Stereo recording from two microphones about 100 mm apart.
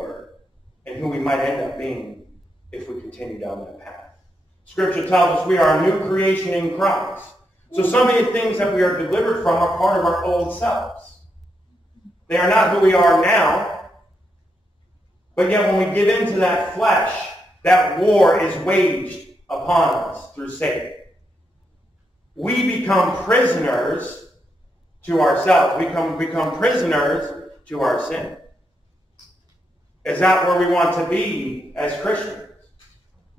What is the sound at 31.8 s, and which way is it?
A man's voice, 15° left (ahead or behind).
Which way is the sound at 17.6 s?
Centre (ahead or behind).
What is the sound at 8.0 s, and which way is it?
Speech, centre (ahead or behind).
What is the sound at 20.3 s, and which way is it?
A man's voice, 10° left (ahead or behind).